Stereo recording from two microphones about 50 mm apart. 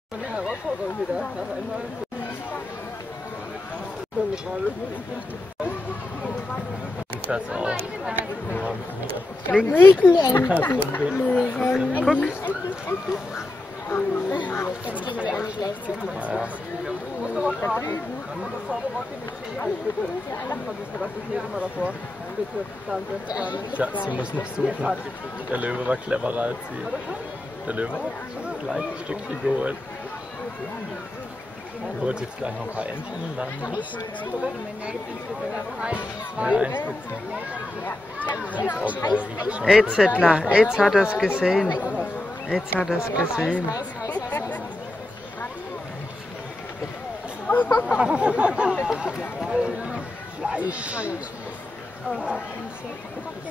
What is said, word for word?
Ja, was war das wieder? Nach einmal. Wie fährt's auch? Links. Rückenenten. Guck. Jetzt gehen wir alle gleich zu. Ja, sie muss noch suchen. Der Löwe war cleverer als sie. Der Löwe hat gleich ein Stückchen geholt. Er holt jetzt gleich noch ein paar Entchen und dann. Ja, eins gibt's noch. Jetzt, Zetler, jetzt hat er es gesehen. Jetzt hat er es gesehen. Fleisch.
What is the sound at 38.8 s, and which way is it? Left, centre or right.
Speech, right.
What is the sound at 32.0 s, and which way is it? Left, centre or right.
Speech, right.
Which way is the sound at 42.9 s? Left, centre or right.
Centre.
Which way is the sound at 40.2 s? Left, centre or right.
Centre.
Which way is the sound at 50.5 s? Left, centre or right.
Right.